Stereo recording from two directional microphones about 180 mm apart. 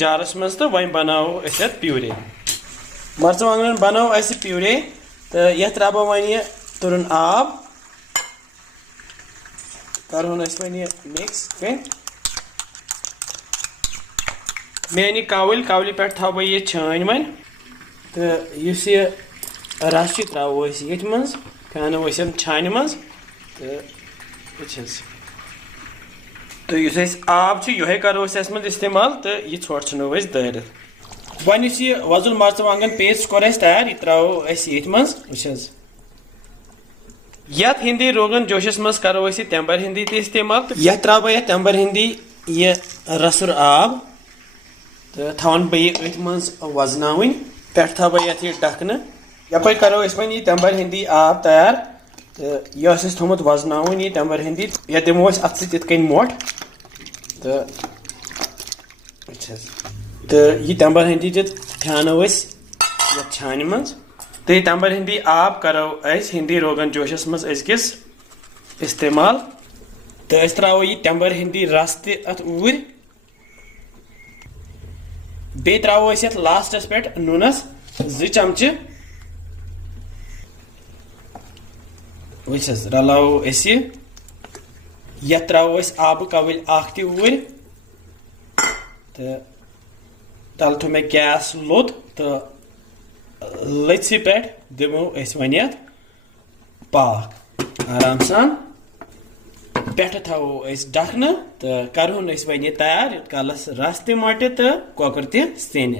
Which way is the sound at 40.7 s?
10° left (ahead or behind).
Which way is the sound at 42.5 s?
10° left (ahead or behind).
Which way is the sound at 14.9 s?
5° right (ahead or behind).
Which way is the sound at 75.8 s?
40° left (ahead or behind).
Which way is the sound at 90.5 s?
40° left (ahead or behind).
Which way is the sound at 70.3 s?
40° left (ahead or behind).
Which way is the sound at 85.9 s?
45° left (ahead or behind).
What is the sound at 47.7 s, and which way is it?
Speech, 5° left (ahead or behind).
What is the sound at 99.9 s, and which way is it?
Speech, 40° left (ahead or behind).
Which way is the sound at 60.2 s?
5° left (ahead or behind).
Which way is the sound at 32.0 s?
40° left (ahead or behind).